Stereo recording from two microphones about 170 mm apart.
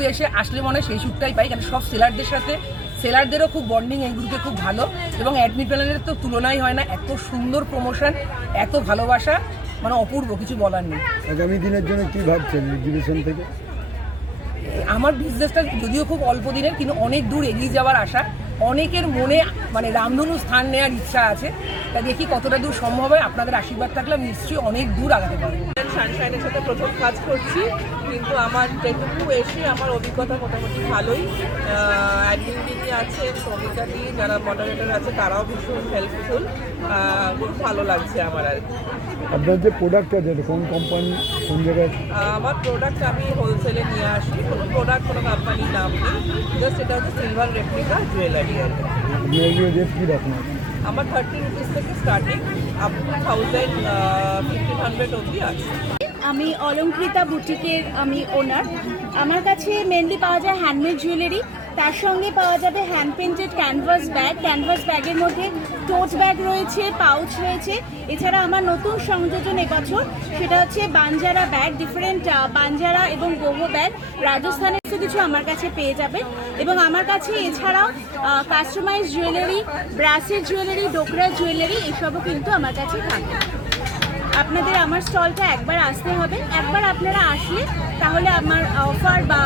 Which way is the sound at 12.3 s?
65° right (ahead or behind).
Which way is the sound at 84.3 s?
30° right (ahead or behind).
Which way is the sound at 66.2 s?
40° right (ahead or behind).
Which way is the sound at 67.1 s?
40° right (ahead or behind).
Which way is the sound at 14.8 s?
10° right (ahead or behind).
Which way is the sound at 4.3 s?
10° right (ahead or behind).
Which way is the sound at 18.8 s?
40° right (ahead or behind).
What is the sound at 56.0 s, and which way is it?
A woman's voice, 45° right (ahead or behind).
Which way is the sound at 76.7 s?
35° right (ahead or behind).